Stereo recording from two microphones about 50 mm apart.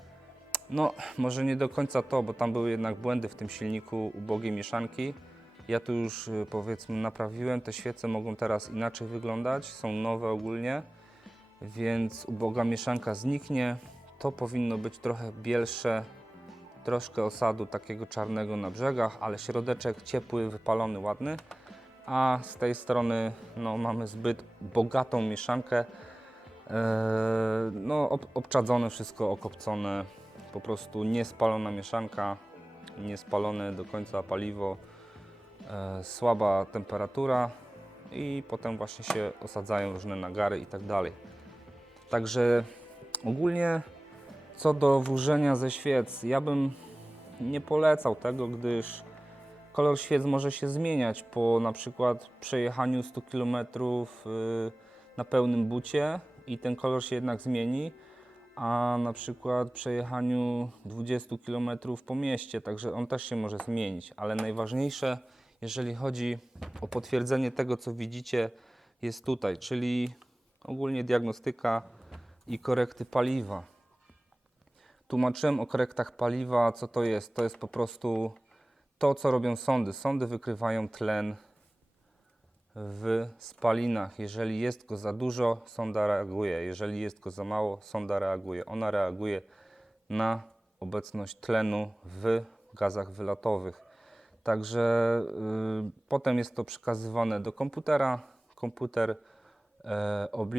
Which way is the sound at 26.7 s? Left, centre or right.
Centre.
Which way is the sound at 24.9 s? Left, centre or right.
Centre.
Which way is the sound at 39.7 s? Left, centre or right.
Centre.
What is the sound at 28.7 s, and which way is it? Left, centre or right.
Speech, centre.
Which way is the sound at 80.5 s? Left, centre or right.
Centre.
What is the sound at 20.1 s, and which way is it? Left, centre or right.
Speech, centre.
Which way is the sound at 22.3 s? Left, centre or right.
Right.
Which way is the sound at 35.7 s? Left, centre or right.
Centre.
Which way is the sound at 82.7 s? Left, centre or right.
Centre.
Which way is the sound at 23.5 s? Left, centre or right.
Centre.